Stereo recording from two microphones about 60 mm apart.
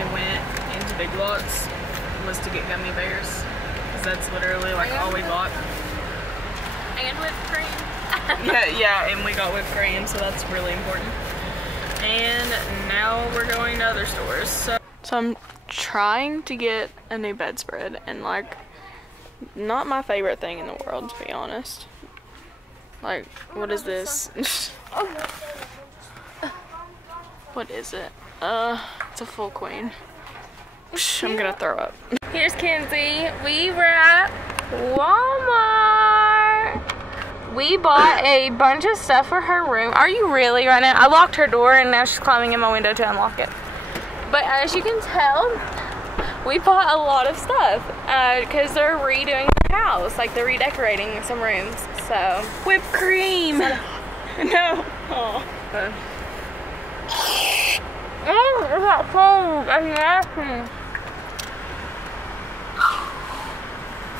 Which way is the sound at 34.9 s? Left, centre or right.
Centre.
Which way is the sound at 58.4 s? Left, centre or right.
Right.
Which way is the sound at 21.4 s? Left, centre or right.
Centre.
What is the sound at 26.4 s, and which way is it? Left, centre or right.
Speech, left.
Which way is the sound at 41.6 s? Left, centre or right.
Right.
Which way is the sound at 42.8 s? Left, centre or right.
Right.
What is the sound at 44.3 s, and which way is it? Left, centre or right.
A woman's voice, centre.